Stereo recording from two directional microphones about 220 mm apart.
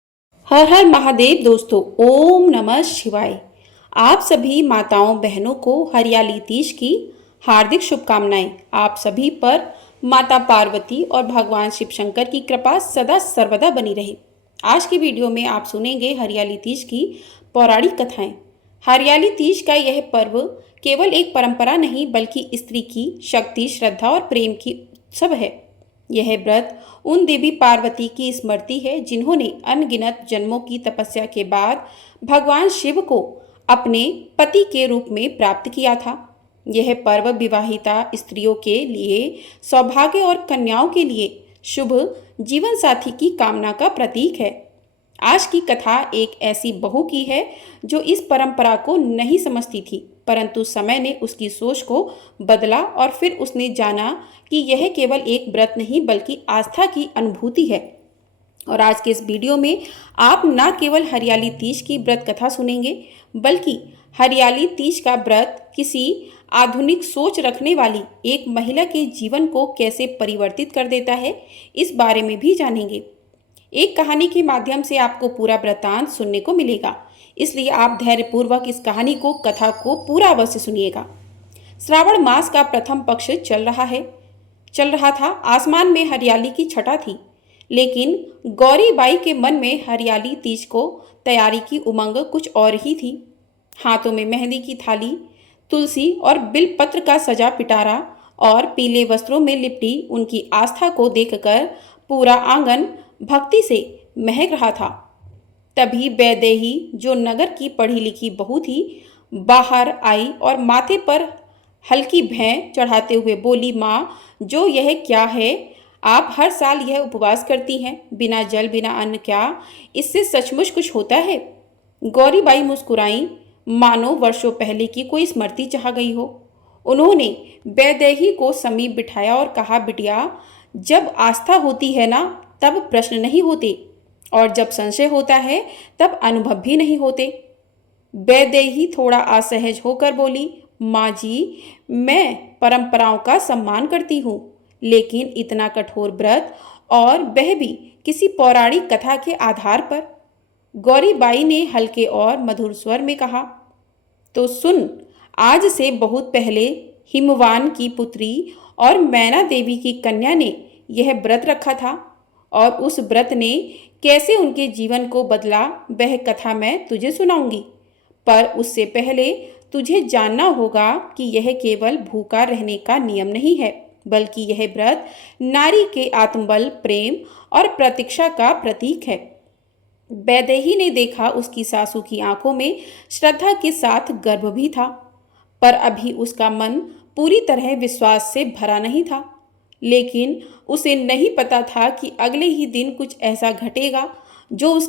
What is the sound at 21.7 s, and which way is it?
A woman's voice, 30° left (ahead or behind).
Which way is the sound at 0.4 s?
30° left (ahead or behind).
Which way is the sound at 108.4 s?
30° left (ahead or behind).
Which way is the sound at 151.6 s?
35° left (ahead or behind).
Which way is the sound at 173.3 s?
35° left (ahead or behind).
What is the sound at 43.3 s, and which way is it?
A woman's voice, 35° left (ahead or behind).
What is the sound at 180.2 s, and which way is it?
A woman's voice, 35° left (ahead or behind).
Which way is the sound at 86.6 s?
30° left (ahead or behind).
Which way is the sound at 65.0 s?
30° left (ahead or behind).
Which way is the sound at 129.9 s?
35° left (ahead or behind).